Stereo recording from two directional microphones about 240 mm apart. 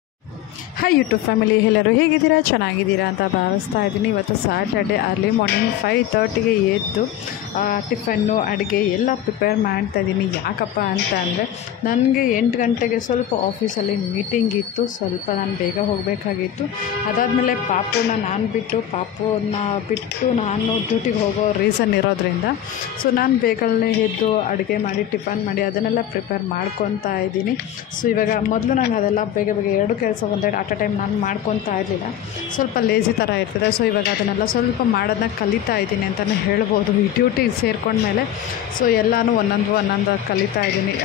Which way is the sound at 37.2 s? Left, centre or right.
Left.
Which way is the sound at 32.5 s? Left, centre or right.
Left.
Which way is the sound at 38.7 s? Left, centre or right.
Left.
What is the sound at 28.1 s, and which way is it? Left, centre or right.
Speech, left.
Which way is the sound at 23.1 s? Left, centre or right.
Left.